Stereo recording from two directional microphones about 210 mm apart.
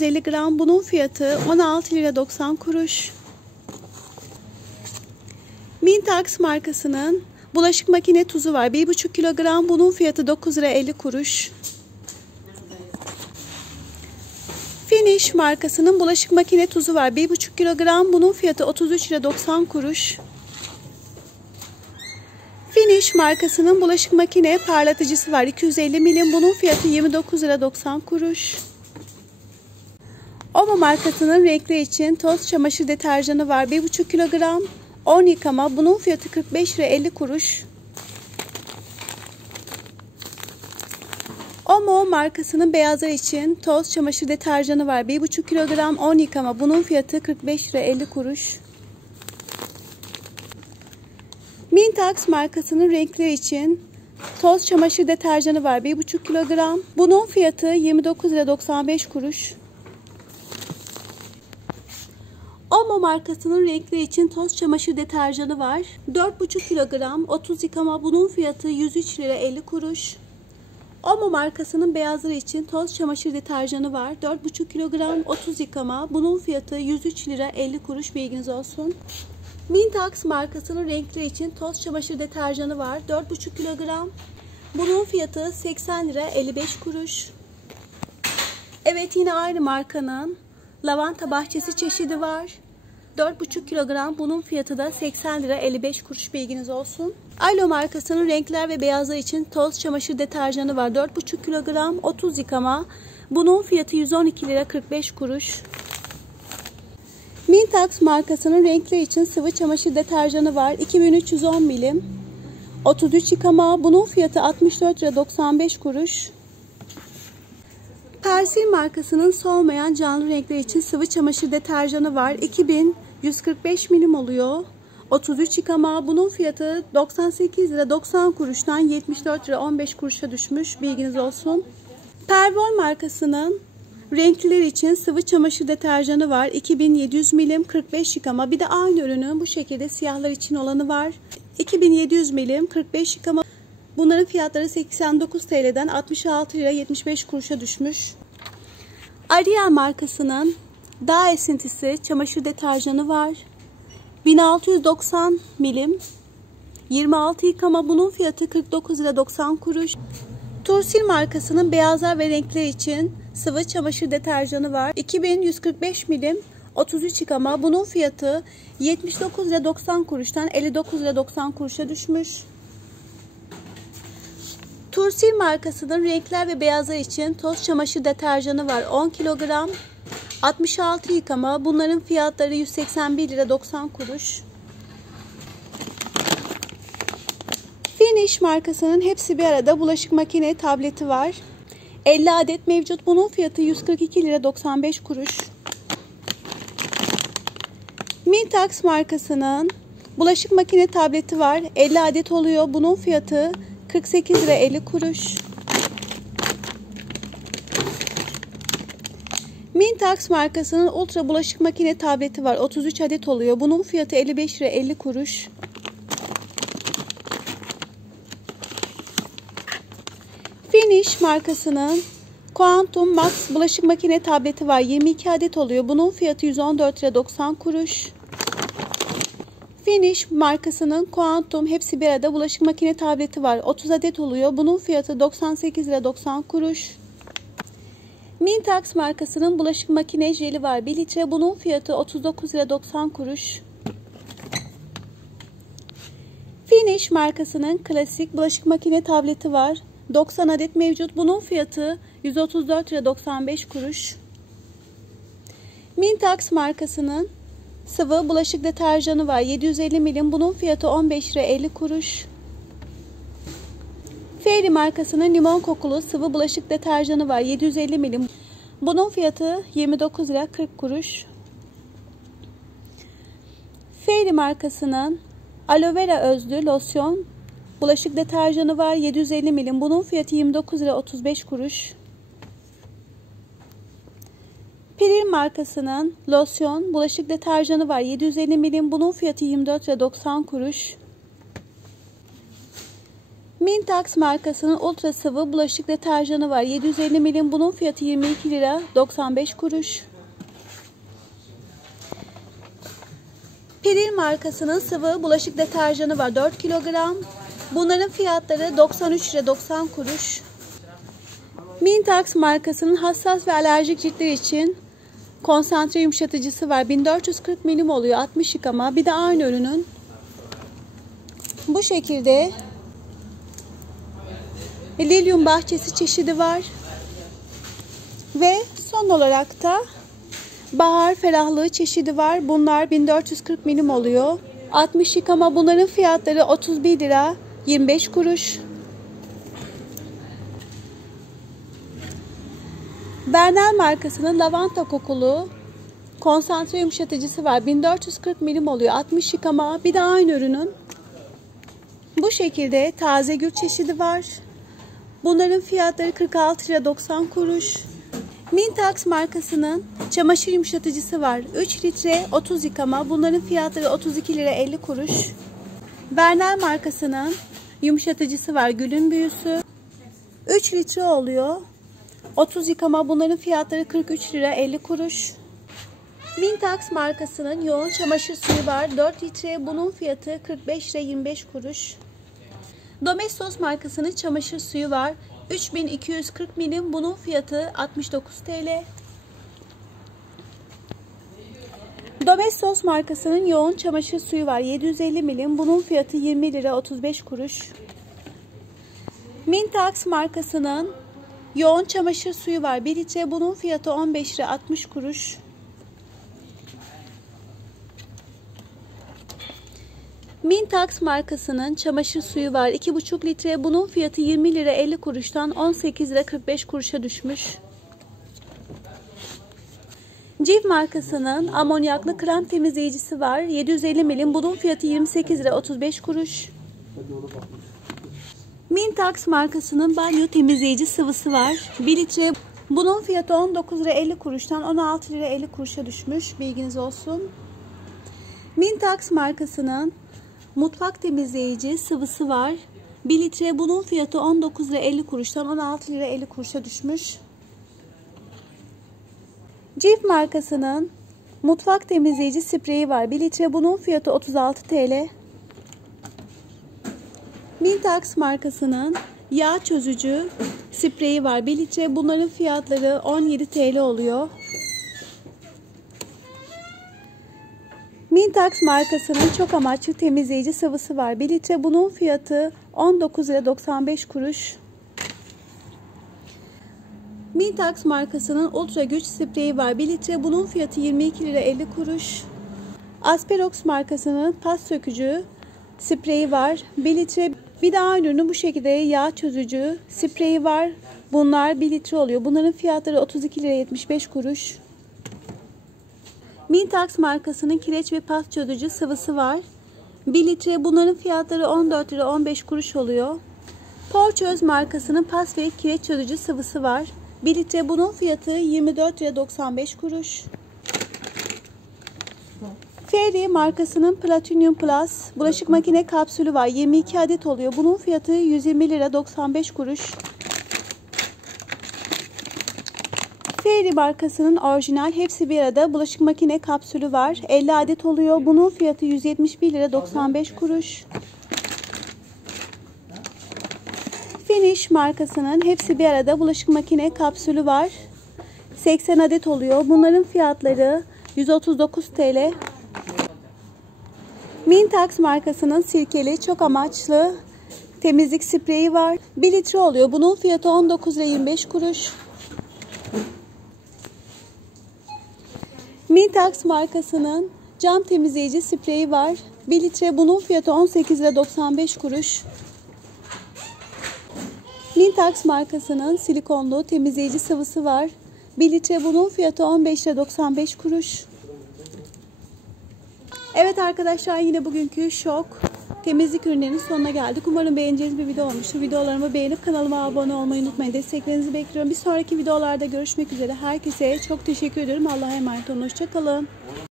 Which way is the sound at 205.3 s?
30° right (ahead or behind).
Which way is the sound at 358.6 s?
5° right (ahead or behind).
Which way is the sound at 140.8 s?
25° right (ahead or behind).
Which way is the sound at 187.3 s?
20° right (ahead or behind).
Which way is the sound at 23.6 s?
Centre (ahead or behind).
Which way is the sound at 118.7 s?
15° right (ahead or behind).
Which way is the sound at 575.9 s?
25° right (ahead or behind).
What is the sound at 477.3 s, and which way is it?
A woman's voice, 15° right (ahead or behind).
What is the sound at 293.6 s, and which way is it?
A woman's voice, 5° right (ahead or behind).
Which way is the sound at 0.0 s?
5° right (ahead or behind).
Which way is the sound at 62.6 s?
25° right (ahead or behind).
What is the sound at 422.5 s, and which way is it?
A woman's voice, 10° right (ahead or behind).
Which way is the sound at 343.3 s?
10° right (ahead or behind).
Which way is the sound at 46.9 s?
5° right (ahead or behind).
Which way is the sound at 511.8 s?
60° right (ahead or behind).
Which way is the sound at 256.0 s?
5° right (ahead or behind).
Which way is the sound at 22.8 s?
Centre (ahead or behind).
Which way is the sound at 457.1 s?
15° right (ahead or behind).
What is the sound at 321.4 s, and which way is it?
Speech, 25° right (ahead or behind).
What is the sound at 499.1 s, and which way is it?
A woman's voice, 25° right (ahead or behind).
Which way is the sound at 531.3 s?
55° right (ahead or behind).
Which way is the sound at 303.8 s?
Centre (ahead or behind).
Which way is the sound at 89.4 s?
5° right (ahead or behind).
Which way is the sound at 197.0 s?
20° right (ahead or behind).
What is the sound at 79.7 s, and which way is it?
A woman's voice, 20° right (ahead or behind).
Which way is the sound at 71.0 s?
10° right (ahead or behind).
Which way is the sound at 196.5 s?
35° right (ahead or behind).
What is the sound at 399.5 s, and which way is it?
A woman's voice, 10° right (ahead or behind).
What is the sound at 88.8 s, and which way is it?
A woman's voice, 20° right (ahead or behind).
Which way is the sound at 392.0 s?
10° right (ahead or behind).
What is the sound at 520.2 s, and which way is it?
Typewriter, 55° right (ahead or behind).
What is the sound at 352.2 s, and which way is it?
A woman's voice, 5° right (ahead or behind).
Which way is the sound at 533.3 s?
50° right (ahead or behind).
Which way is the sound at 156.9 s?
15° right (ahead or behind).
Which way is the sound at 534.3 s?
5° right (ahead or behind).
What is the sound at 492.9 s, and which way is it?
Speech, 5° right (ahead or behind).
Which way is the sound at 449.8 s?
10° right (ahead or behind).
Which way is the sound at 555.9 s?
10° right (ahead or behind).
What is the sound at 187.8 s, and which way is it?
A woman's voice, 5° right (ahead or behind).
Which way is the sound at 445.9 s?
15° right (ahead or behind).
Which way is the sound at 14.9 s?
Centre (ahead or behind).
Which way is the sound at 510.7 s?
50° right (ahead or behind).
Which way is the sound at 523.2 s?
5° right (ahead or behind).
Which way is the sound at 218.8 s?
30° right (ahead or behind).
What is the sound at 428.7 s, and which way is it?
A woman's voice, 10° right (ahead or behind).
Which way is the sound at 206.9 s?
45° right (ahead or behind).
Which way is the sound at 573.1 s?
10° right (ahead or behind).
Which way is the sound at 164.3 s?
10° left (ahead or behind).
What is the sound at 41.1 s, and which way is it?
Speech, 5° right (ahead or behind).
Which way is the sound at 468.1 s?
10° right (ahead or behind).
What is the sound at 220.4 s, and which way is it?
A woman's voice, 5° right (ahead or behind).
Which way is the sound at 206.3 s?
15° right (ahead or behind).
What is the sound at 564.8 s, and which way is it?
A woman's voice, 15° right (ahead or behind).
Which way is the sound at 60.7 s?
20° right (ahead or behind).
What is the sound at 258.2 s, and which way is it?
A woman's voice, centre (ahead or behind).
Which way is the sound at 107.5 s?
25° right (ahead or behind).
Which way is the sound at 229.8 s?
5° right (ahead or behind).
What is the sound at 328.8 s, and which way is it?
A woman's voice, 20° right (ahead or behind).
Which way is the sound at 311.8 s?
10° right (ahead or behind).